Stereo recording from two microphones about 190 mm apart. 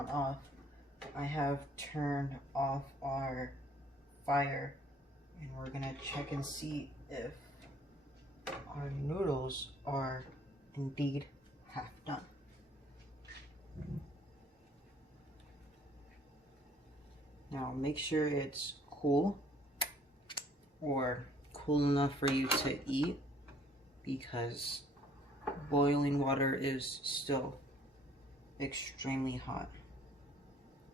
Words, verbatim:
off. I have turned off our fire, and we're gonna check and see if our noodles are indeed half done. Now make sure it's cool or cool enough for you to eat, because boiling water is still extremely hot.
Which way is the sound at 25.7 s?
30° left (ahead or behind).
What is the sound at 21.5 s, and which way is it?
Speech, 30° left (ahead or behind).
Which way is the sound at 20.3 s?
25° left (ahead or behind).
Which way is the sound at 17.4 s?
25° left (ahead or behind).